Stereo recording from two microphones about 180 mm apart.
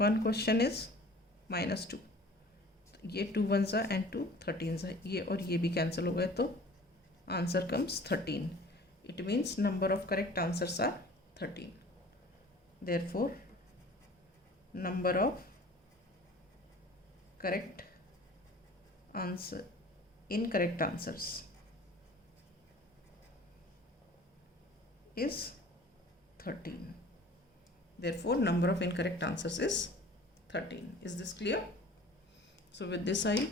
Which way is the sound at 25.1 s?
55° left (ahead or behind).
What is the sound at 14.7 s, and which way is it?
Speech, 55° left (ahead or behind).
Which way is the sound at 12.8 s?
55° left (ahead or behind).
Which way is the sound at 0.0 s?
60° left (ahead or behind).